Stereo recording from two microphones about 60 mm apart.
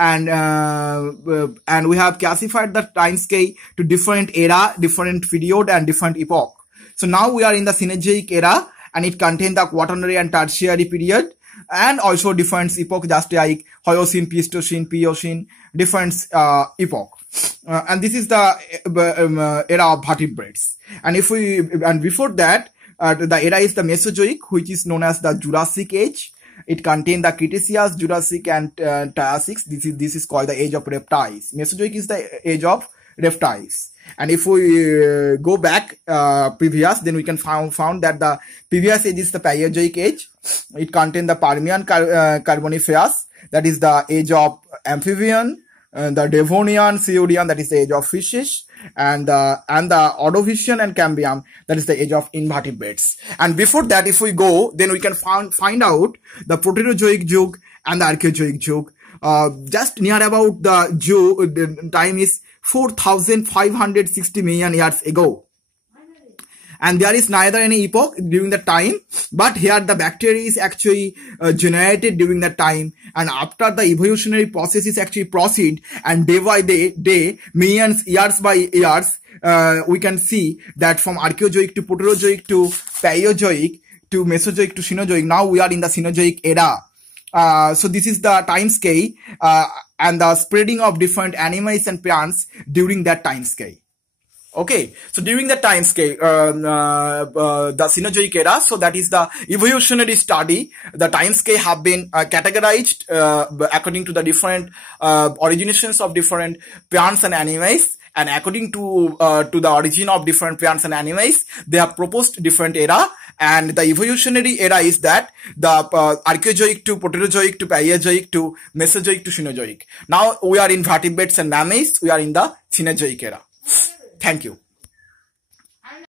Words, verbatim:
and uh, uh, and we have classified the time scale to different era, different period, and different epoch. So now we are in the Cenozoic era, and it contains the Quaternary and Tertiary period, and also different epoch, just like Holocene, Pleistocene, Pliocene, different uh, epoch. Uh, and this is the uh, um, uh, era of vertebrates. And if we and before that, uh, the era is the Mesozoic, which is known as the Jurassic age. It contains the Cretaceous, Jurassic, and uh, Triassic. This is this is called the age of reptiles. Mesozoic is the age of reptiles. And if we uh, go back uh, previous, then we can found found that the previous age is the Paleozoic age. It contains the Permian car uh, Carboniferous, that is the age of amphibian, uh, the Devonian, Silurian, that is the age of fishes, and the and the Ordovician and Cambrian, that is the age of invertebrates. And before that, if we go, then we can find find out the Proterozoic Jug and the Archaeozoic Jug. Uh, just near about the Jug, the time is four thousand five hundred sixty million years ago. And there is neither any epoch during that time, but here the bacteria is actually uh, generated during that time, and after the evolutionary process is actually proceed, and day by day, day millions, years by years, uh, we can see that from Archaeozoic to Proterozoic to Paleozoic to Mesozoic to Cenozoic, now we are in the Cenozoic era. Uh, so this is the time scale uh, and the spreading of different animals and plants during that time scale. Okay, so during the time scale, um, uh, uh, the Cenozoic era, so that is the evolutionary study. The time scale have been uh, categorized uh, according to the different uh, originations of different plants and animals, and according to uh, to the origin of different plants and animals, they have proposed different era. And the evolutionary era is that the uh, Archaeozoic to Proterozoic to Paleozoic to Mesozoic to Cenozoic. Now we are in vertebrates and mammals. We are in the Cenozoic era. Thank you.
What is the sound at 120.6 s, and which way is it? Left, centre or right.
Speech, centre.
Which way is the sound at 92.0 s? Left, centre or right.
Centre.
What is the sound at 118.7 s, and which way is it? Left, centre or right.
Speech, right.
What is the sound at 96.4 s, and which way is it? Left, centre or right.
Mantra, right.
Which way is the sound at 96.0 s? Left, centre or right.
Centre.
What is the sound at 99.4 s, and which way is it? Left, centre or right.
Speech, centre.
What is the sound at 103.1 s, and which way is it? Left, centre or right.
Speech, right.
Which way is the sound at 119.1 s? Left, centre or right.
Right.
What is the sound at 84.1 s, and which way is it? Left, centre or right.
A man's voice, centre.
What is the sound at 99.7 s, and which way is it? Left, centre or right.
Speech, right.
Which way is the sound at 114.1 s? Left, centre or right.
Centre.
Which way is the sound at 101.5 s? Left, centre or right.
Centre.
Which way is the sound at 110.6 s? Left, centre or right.
Centre.